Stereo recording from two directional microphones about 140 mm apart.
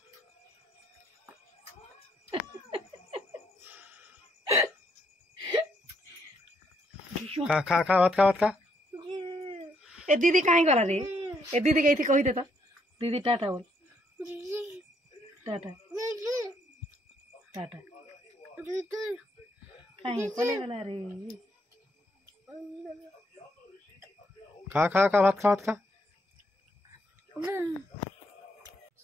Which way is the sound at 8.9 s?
35° right (ahead or behind).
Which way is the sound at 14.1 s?
15° right (ahead or behind).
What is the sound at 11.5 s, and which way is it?
A woman's voice, 65° right (ahead or behind).